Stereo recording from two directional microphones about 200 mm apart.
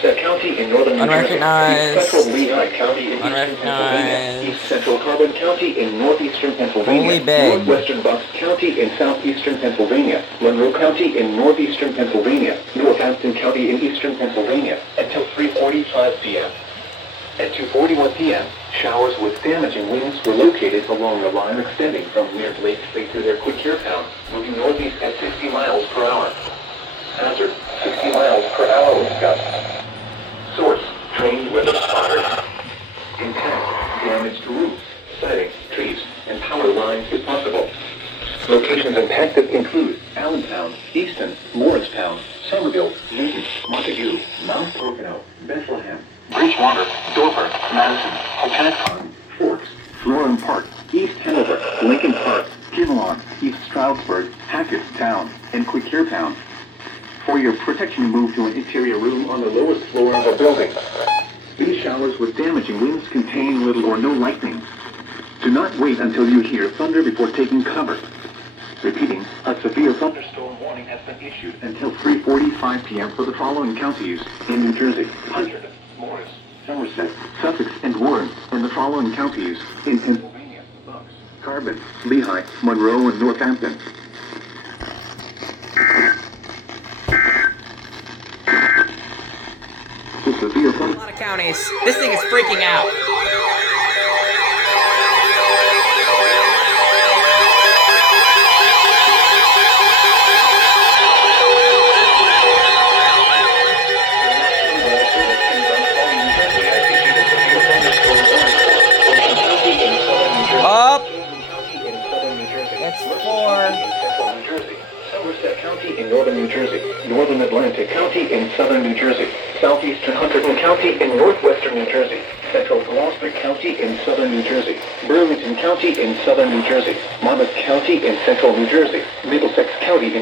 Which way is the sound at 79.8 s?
15° right (ahead or behind).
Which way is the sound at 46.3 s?
5° left (ahead or behind).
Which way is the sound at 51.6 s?
Centre (ahead or behind).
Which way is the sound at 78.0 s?
Centre (ahead or behind).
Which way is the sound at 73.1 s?
5° right (ahead or behind).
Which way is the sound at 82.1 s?
Centre (ahead or behind).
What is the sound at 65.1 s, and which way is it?
Speech, 5° left (ahead or behind).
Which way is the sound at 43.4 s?
5° left (ahead or behind).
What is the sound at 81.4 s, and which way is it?
Speech, 20° left (ahead or behind).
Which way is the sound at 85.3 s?
15° left (ahead or behind).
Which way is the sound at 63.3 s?
5° left (ahead or behind).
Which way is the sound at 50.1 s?
10° left (ahead or behind).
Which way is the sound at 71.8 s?
20° left (ahead or behind).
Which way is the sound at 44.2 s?
15° left (ahead or behind).